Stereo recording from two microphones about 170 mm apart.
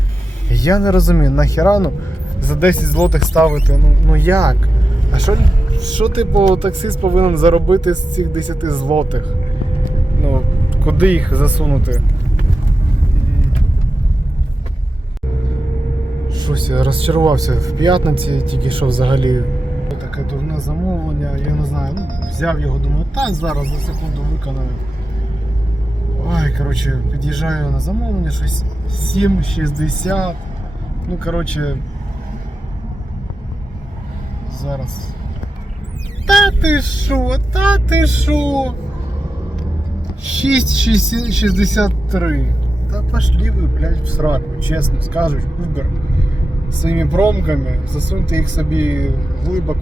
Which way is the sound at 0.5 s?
20° left (ahead or behind).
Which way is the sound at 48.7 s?
5° right (ahead or behind).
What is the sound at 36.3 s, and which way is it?
Speech, centre (ahead or behind).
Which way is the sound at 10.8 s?
10° right (ahead or behind).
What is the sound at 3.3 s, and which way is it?
Speech, 10° right (ahead or behind).